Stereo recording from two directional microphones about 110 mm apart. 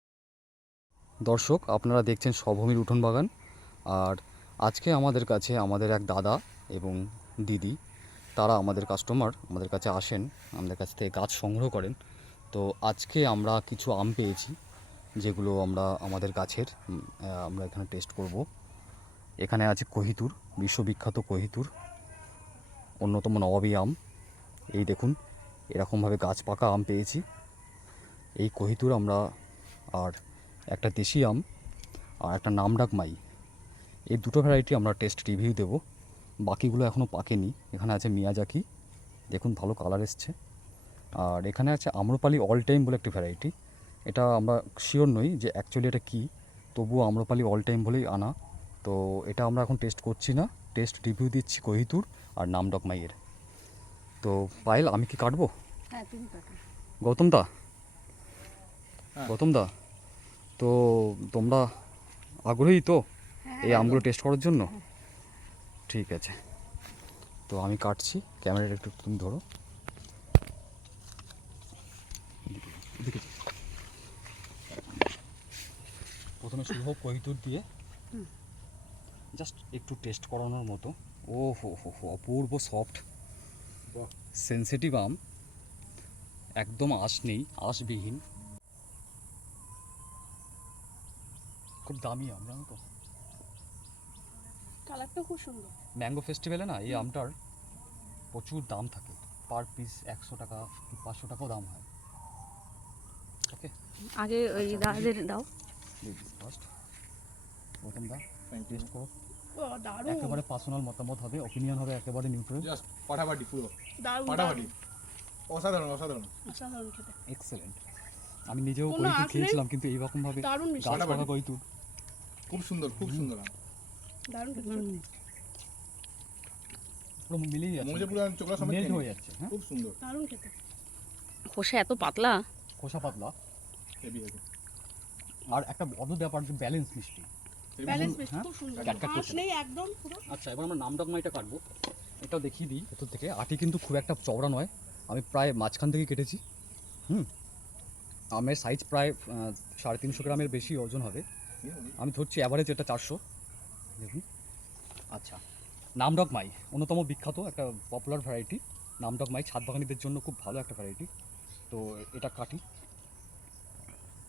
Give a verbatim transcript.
দর্শক, আপনারা দেখছেন স্বভূমির উঠোন বাগান। আর আজকে আমাদের কাছে আমাদের এক দাদা এবং দিদি, তারা আমাদের কাস্টমার, আমাদের কাছে আসেন, আমাদের কাছ থেকে গাছ সংগ্রহ করেন। তো আজকে আমরা কিছু আম পেয়েছি, যেগুলো আমরা আমাদের গাছের আমরা এখানে টেস্ট করব। এখানে আছে কহিতুর, বিশ্ববিখ্যাত কহিতুর, অন্যতম নবাবী আম। এই দেখুন, এরকমভাবে গাছ পাকা আম পেয়েছি। এই কহিতুর আমরা, আর একটা দেশি আম আর একটা নামডাক মাই, এই দুটো ভ্যারাইটি আমরা টেস্ট রিভিউ দেব। বাকিগুলো এখনও পাকেনি। এখানে আছে মিয়াজাকি, দেখুন ভালো কালার এসছে। আর এখানে আছে আম্রপালি অল টাইম বলে একটি ভ্যারাইটি। এটা আমরা শিওর নই যে অ্যাকচুয়ালি এটা কী, তবুও আম্রপালি অল টাইম বলেই আনা। তো এটা আমরা এখন টেস্ট করছি না, টেস্ট রিভিউ দিচ্ছি কহিতুর আর নামডাক মাইয়ের। তো পায়েল, আমি কি কাটবো? হ্যাঁ, তুমি কাটো। গৌতম দা, গৌতম দা, তো তোমরা আগ্রহী তো এই আমগুলো টেস্ট করার জন্য? ঠিক আছে, তো আমি কাটছি। ক্যামেরাটা একটু তুমি ধরো। প্রথমে শুরু হোক কহিতুর দিয়ে, জাস্ট একটু টেস্ট করানোর মতো। ও হো হো হো, অপূর্ব সফট সেন্সিটিভ আম, একদম আঁশ নেই, আঁশবিহীন, খুব দামি আম। জানো তো, কালারটা খুব সুন্দর। ম্যাঙ্গো ফেস্টিভ্যালে না এই আমটার প্রচুর দাম থাকে, পার পিস একশো টাকা কি পাঁচশো টাকাও দাম হয়। ওকে, আগে ওই দাদাদের দাও। ফার্স্ট প্রথম দা টেস্ট করো। ও দারুণ, একেবারে পার্সোনাল মতামত হবে, অপিনিয়ন হবে, একেবারে নিউট্রাল। জাস্ট ফাটাফাটি, পুরো দারুণ, ফাটাফাটি, অসাধারণ অসাধারণ অসাধারণ খেতে, এক্সেলেন্ট। আমি নিজেও কহিতুর খেয়েছিলাম, কিন্তু এইরকম ভাবে গাছ পাকা কহিতুর খুব সুন্দর, খুব সুন্দর আম, দারুণ পুরো মিলিয়ে যাচ্ছে, মুখে পুরো চোখলা সমেত মেল্ট হয়ে যাচ্ছে। হ্যাঁ, খুব সুন্দর, দারুণ খেতে। খোসা এত পাতলা, খোসা পাতলা, হেভি হেভি। আর একটা অদ্ভুত ব্যাপার যে ব্যালেন্স মিষ্টি, ব্যালেন্স মিষ্টি, খুব সুন্দর, আঁশ নেই একদম পুরো। আচ্ছা, এবার আমরা নামডাক মাইটা কাটবো। এটাও দেখিয়ে দিই ভেতর থেকে। আটি কিন্তু খুব একটা চওড়া নয়, আমি প্রায় মাঝখান থেকে কেটেছি। হুম, আমের সাইজ প্রায় সাড়ে তিনশো গ্রামের বেশি ওজন হবে। আমি ধরছি অ্যাভারেজ এটা চারশো। দেখুন, আচ্ছা, নামডাক মাই অন্যতম বিখ্যাত একটা পপুলার ভ্যারাইটি। নামডাক মাই ছাদ বাগানীদের জন্য খুব ভালো একটা ভ্যারাইটি। তো এটা কাটি।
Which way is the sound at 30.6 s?
50° left (ahead or behind).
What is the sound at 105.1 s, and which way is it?
Speech, 20° right (ahead or behind).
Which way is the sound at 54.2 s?
25° left (ahead or behind).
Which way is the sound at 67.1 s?
30° left (ahead or behind).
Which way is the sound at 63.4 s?
25° left (ahead or behind).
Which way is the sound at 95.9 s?
Centre (ahead or behind).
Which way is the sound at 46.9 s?
35° left (ahead or behind).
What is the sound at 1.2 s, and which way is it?
Speech, 30° left (ahead or behind).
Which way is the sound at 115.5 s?
25° left (ahead or behind).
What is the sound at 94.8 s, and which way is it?
Speech, 40° left (ahead or behind).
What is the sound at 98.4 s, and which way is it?
Speech, 10° left (ahead or behind).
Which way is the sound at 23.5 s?
30° left (ahead or behind).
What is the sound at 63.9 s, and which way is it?
Speech, 5° left (ahead or behind).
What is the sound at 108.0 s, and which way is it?
Speech, 25° left (ahead or behind).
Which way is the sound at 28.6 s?
35° left (ahead or behind).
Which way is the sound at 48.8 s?
25° left (ahead or behind).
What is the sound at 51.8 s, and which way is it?
Speech, 40° left (ahead or behind).